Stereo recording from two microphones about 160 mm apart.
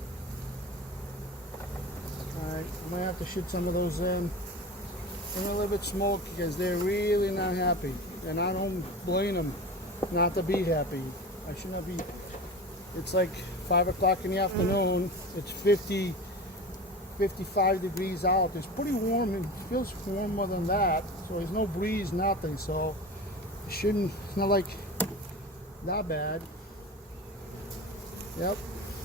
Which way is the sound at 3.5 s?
70° left (ahead or behind).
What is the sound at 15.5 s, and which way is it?
Speech, 90° left.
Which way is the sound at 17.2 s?
75° left (ahead or behind).